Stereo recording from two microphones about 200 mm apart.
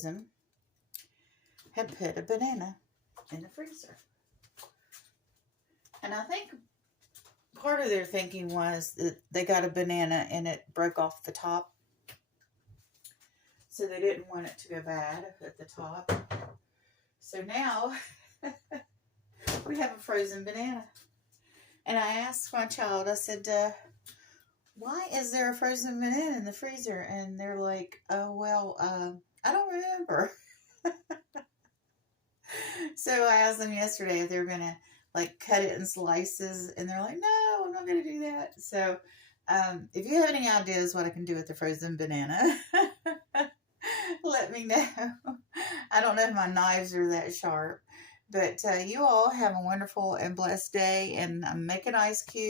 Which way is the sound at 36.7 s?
40° right (ahead or behind).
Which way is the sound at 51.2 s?
90° right.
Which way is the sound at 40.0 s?
45° right (ahead or behind).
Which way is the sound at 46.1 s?
45° right (ahead or behind).